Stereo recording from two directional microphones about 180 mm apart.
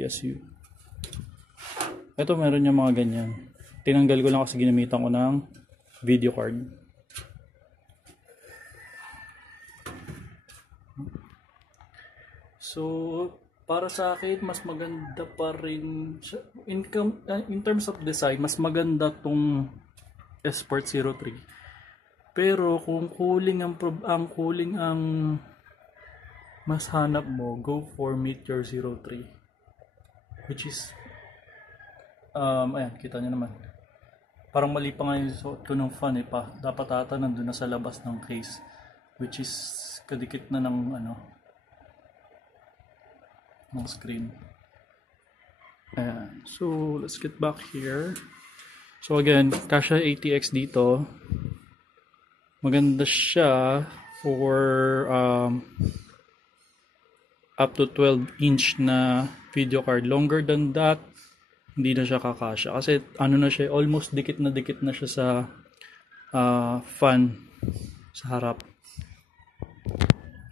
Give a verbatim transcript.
S U. Ito meron yung mga ganyan. Tinanggal ko lang kasi ginamitan ko ng video card. So, para sa akin, mas maganda pa rin in, in terms of design, mas maganda tong Esport zero three. Pero kung cooling ang ang cooling ang mas hanap mo, go for Meteor zero three, which is um ayan, kita niyo naman. Parang mali pa nga yung suot ko ng fan eh pa. Dapat ata nandun na sa labas ng case, which is kadikit na ng ano ng screen. Ayan. So let's get back here. So again, Casio A T X dito. Maganda siya for um, up to twelve inch na video card. Longer than that, hindi na siya kakasya. Kasi ano na siya, almost dikit na dikit na siya sa uh, fan sa harap.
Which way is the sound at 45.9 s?
15° left (ahead or behind).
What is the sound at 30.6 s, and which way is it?
Speech, 25° left (ahead or behind).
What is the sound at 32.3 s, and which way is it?
Speech, 20° left (ahead or behind).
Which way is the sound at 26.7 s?
20° left (ahead or behind).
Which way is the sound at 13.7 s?
20° left (ahead or behind).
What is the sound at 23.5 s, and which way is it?
Speech, 15° left (ahead or behind).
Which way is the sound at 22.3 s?
20° left (ahead or behind).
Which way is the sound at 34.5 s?
20° left (ahead or behind).